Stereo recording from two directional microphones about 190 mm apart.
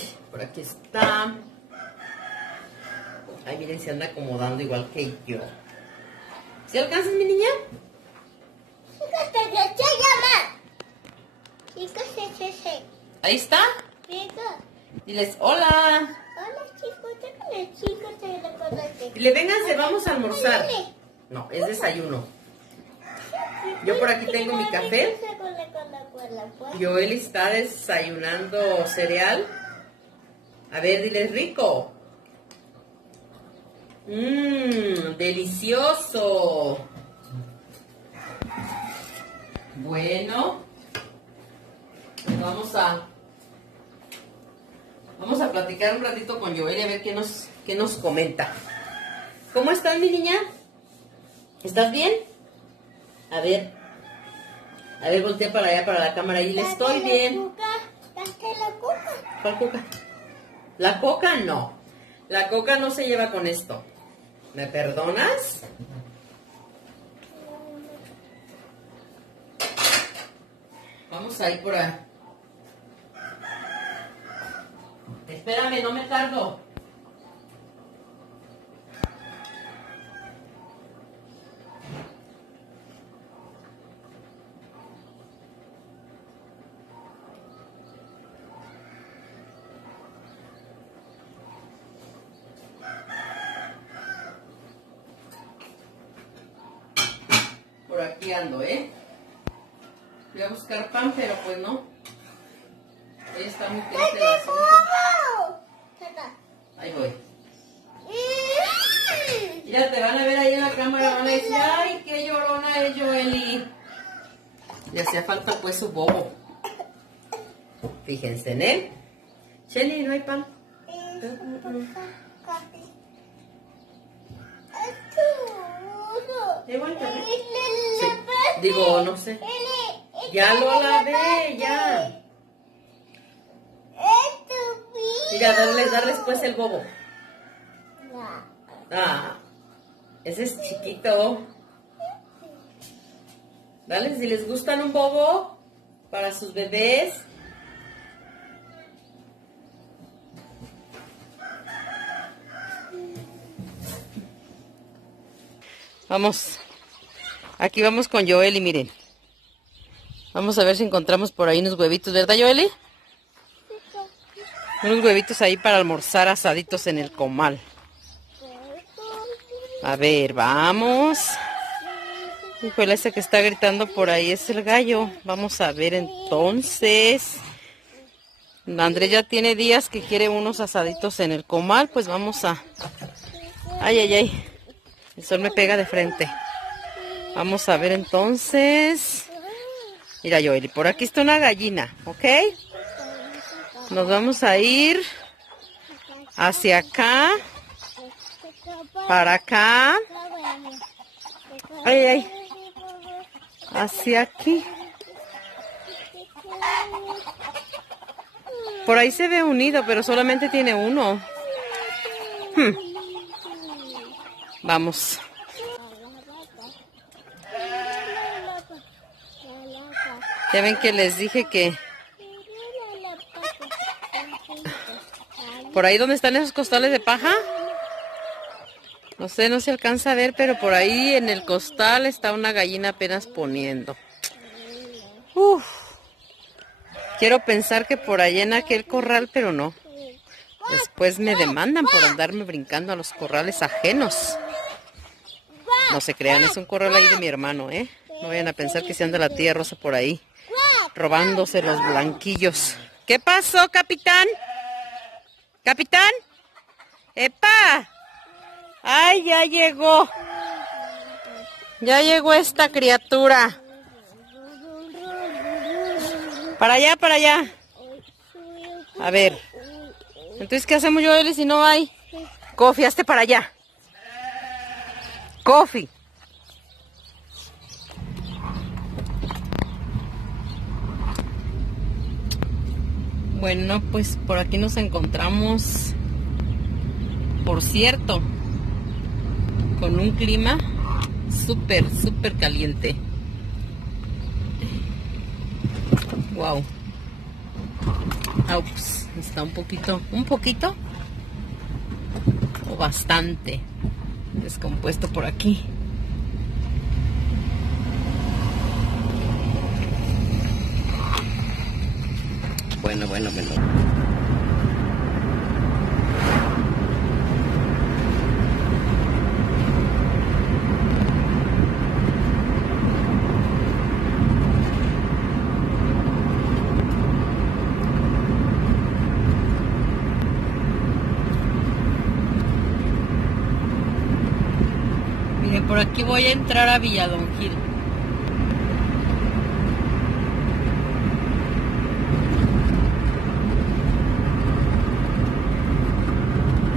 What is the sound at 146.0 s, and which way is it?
A woman's voice, 10° right (ahead or behind).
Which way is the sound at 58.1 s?
10° left (ahead or behind).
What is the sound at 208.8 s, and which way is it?
Speech, centre (ahead or behind).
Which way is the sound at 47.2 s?
15° right (ahead or behind).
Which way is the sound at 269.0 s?
Centre (ahead or behind).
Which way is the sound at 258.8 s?
Centre (ahead or behind).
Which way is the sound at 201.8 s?
10° left (ahead or behind).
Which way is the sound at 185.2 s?
Centre (ahead or behind).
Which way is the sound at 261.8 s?
Centre (ahead or behind).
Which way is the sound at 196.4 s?
Centre (ahead or behind).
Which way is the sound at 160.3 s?
Centre (ahead or behind).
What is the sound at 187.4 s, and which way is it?
Speech, centre (ahead or behind).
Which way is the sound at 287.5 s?
5° right (ahead or behind).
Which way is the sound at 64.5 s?
10° right (ahead or behind).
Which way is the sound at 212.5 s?
10° left (ahead or behind).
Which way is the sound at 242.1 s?
Centre (ahead or behind).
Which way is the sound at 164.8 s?
Centre (ahead or behind).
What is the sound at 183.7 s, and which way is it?
Speech, centre (ahead or behind).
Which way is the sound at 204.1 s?
10° left (ahead or behind).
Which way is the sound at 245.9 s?
Centre (ahead or behind).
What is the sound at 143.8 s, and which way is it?
A woman's voice, 10° right (ahead or behind).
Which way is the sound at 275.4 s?
5° left (ahead or behind).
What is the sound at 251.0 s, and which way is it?
Speech, centre (ahead or behind).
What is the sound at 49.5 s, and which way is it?
Speech, 10° right (ahead or behind).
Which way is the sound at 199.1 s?
5° left (ahead or behind).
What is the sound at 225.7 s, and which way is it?
Speech, centre (ahead or behind).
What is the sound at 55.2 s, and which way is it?
Speech, 10° right (ahead or behind).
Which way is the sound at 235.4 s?
15° left (ahead or behind).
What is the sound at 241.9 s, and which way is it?
Speech, 25° left (ahead or behind).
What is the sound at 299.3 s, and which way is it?
Speech, 10° right (ahead or behind).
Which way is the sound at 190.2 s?
Centre (ahead or behind).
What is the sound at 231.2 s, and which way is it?
Speech, centre (ahead or behind).